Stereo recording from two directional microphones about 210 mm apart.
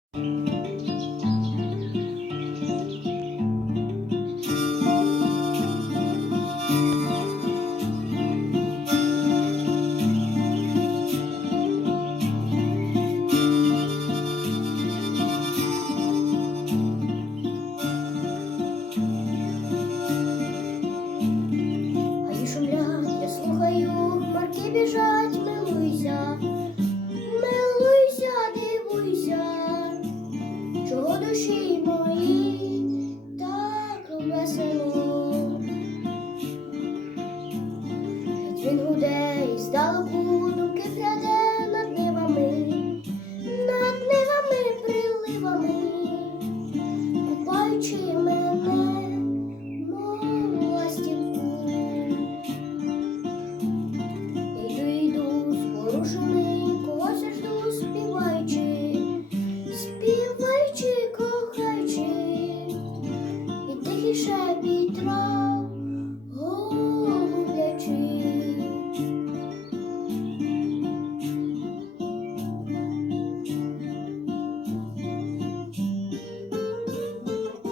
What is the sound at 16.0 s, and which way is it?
Music, 30° right (ahead or behind).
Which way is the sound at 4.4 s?
30° right (ahead or behind).